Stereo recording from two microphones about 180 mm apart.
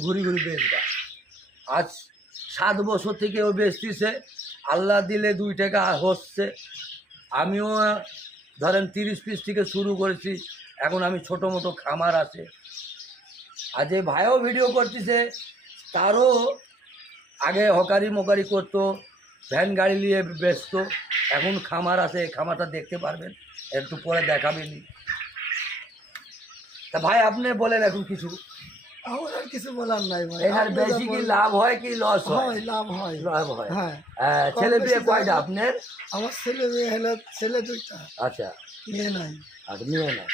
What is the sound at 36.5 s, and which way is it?
Speech, 25° left (ahead or behind).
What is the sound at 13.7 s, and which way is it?
A man's voice, 25° right (ahead or behind).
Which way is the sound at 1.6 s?
15° right (ahead or behind).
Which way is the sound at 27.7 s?
15° right (ahead or behind).